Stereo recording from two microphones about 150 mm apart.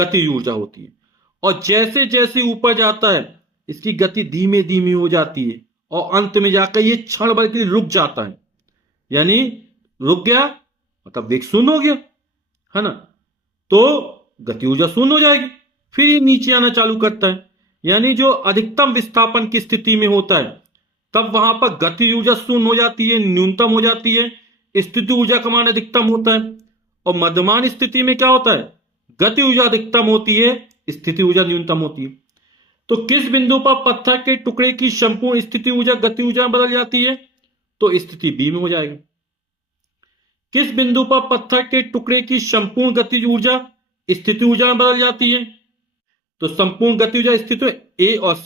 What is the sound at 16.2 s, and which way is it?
Speech, 20° right (ahead or behind).